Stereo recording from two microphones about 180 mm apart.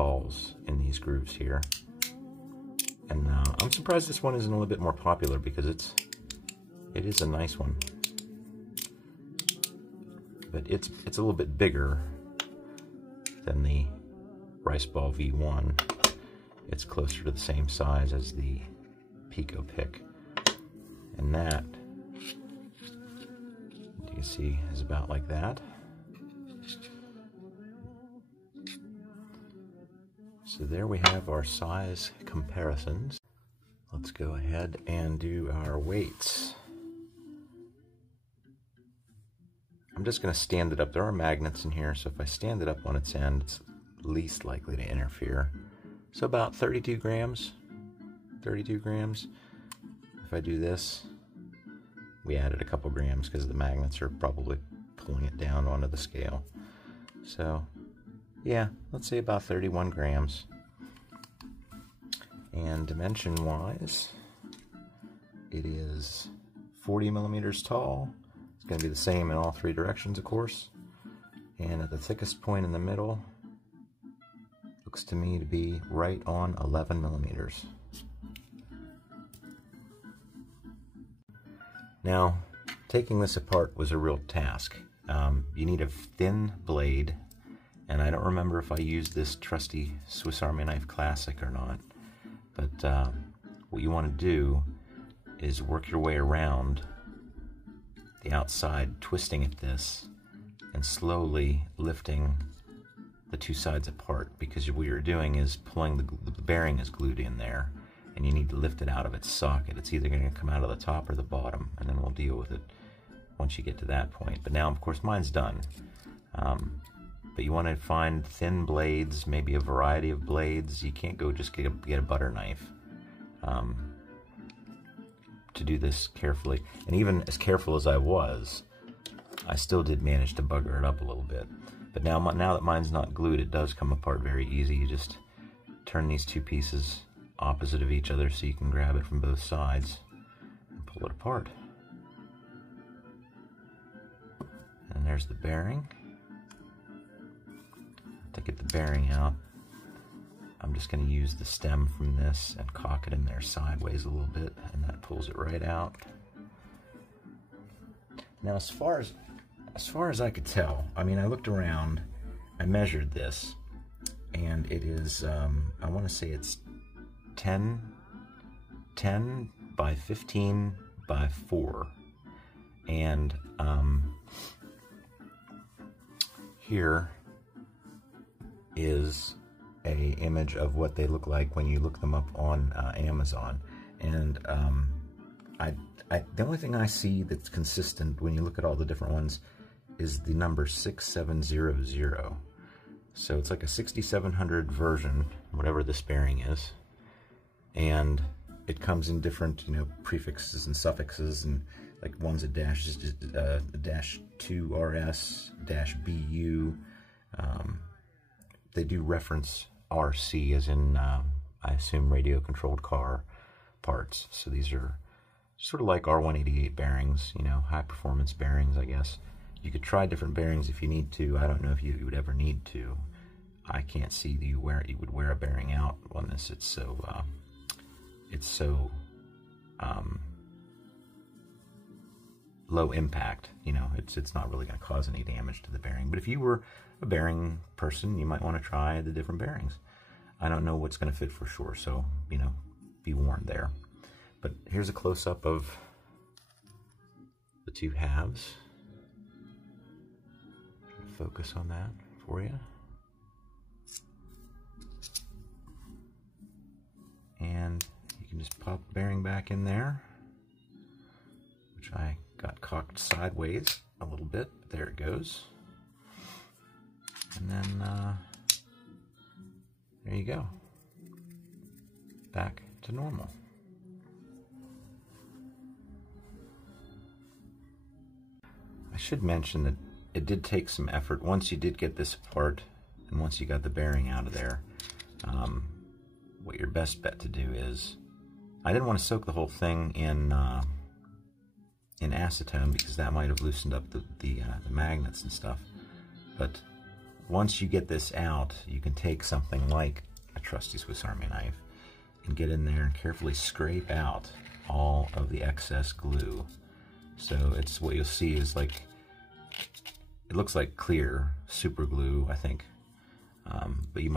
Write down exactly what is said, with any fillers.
balls in these grooves here. And uh, I'm surprised this one isn't a little bit more popular, because it's it is a nice one. But it's it's a little bit bigger than the Rice Ball V one. It's closer to the same size as the Pico Pick. And that, you can see, is about like that. So there we have our size comparisons. Let's go ahead and do our weights. I'm just going to stand it up. There are magnets in here, so if I stand it up on its end, it's least likely to interfere. So about thirty-two grams. thirty-two grams. If I do this, we added a couple grams because the magnets are probably pulling it down onto the scale. So, yeah, let's say about thirty-one grams. And dimension-wise, it is forty millimeters tall. It's going to be the same in all three directions, of course. And at the thickest point in the middle, looks to me to be right on eleven millimeters. Now, taking this apart was a real task. Um, you need a thin blade, and I don't remember if I used this trusty Swiss Army Knife Classic or not, but uh, what you want to do is work your way around the outside, twisting at this, and slowly lifting the two sides apart, because what you're doing is pulling, the, the bearing is glued in there, and you need to lift it out of its socket. It's either going to come out of the top or the bottom, and then we'll deal with it once you get to that point. But now, of course, mine's done. Um, but you want to find thin blades, maybe a variety of blades. You can't go just get a, get a butter knife um, to do this carefully. And even as careful as I was, I still did manage to bugger it up a little bit. But now, now that mine's not glued, it does come apart very easy. You just turn these two pieces opposite of each other so you can grab it from both sides and pull it apart. And there's the bearing. To get the bearing out, I'm just going to use the stem from this and cock it in there sideways a little bit, and that pulls it right out. Now, as far as as far as I could tell, I mean, I looked around, I measured this, and it is, um, I want to say it's ten, ten by fifteen by four. And um, here is a image of what they look like when you look them up on uh, Amazon. And um, I, I, the only thing I see that's consistent when you look at all the different ones is the number six seven zero zero. So it's like a sixty-seven hundred version, whatever this bearing is, and it comes in different, you know, prefixes and suffixes, and like one's a dash, uh, dash two R S, dash B U. Um, they do reference R C as in, um, I assume, radio-controlled car parts. So these are sort of like R one eighty-eight bearings, you know, high-performance bearings, I guess. You could try different bearings if you need to. I don't know if you would ever need to. I can't see that you wear you would wear a bearing out on this. It's so uh, it's so um, low impact. You know, it's it's not really going to cause any damage to the bearing. But if you were a bearing person, you might want to try the different bearings. I don't know what's going to fit for sure, so you know, be warned there. But here's a close-up of the two halves. Focus on that for you. And you can just pop the bearing back in there, which I got cocked sideways a little bit, but there it goes. And then uh, there you go. Back to normal. I should mention that it did take some effort. Once you did get this apart, and once you got the bearing out of there, um, what your best bet to do is, I didn't want to soak the whole thing in uh, in acetone because that might have loosened up the, the, uh, the magnets and stuff. But once you get this out, you can take something like a trusty Swiss Army knife and get in there and carefully scrape out all of the excess glue. So it's what you'll see is like, it looks like clear super glue, I think, um, but you might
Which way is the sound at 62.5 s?
15° right (ahead or behind).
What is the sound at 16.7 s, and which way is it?
Speech, 5° left (ahead or behind).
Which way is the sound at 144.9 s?
5° left (ahead or behind).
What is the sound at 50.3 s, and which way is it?
Speech, centre (ahead or behind).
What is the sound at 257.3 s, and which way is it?
Speech, 10° left (ahead or behind).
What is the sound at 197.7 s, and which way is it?
Speech, 5° left (ahead or behind).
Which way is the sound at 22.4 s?
10° left (ahead or behind).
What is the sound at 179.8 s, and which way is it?
Speech, 15° left (ahead or behind).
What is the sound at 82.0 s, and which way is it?
Speech, 15° left (ahead or behind).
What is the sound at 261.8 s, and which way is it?
Speech, 5° left (ahead or behind).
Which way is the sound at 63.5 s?
10° left (ahead or behind).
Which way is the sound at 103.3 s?
Centre (ahead or behind).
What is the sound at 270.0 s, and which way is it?
Speech, 5° left (ahead or behind).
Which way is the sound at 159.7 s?
25° right (ahead or behind).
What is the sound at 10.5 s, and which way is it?
Speech, 10° left (ahead or behind).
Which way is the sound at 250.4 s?
20° left (ahead or behind).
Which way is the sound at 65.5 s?
20° left (ahead or behind).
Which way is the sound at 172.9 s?
Centre (ahead or behind).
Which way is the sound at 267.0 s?
10° left (ahead or behind).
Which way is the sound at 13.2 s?
5° left (ahead or behind).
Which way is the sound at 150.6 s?
5° left (ahead or behind).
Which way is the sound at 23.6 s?
10° left (ahead or behind).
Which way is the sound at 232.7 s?
5° left (ahead or behind).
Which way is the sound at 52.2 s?
Centre (ahead or behind).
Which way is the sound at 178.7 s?
10° left (ahead or behind).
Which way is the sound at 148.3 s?
10° left (ahead or behind).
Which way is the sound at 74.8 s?
15° left (ahead or behind).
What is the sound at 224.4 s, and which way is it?
Speech, 5° left (ahead or behind).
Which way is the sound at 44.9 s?
Centre (ahead or behind).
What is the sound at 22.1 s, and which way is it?
Music, 10° left (ahead or behind).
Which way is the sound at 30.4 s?
10° left (ahead or behind).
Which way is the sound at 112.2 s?
5° left (ahead or behind).